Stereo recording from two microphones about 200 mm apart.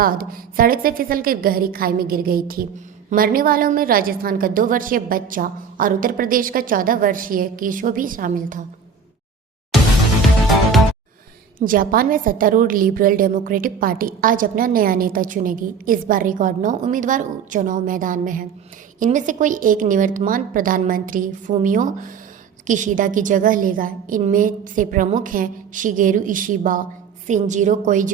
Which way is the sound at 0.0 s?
45° right (ahead or behind).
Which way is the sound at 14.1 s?
45° right (ahead or behind).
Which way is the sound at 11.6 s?
45° right (ahead or behind).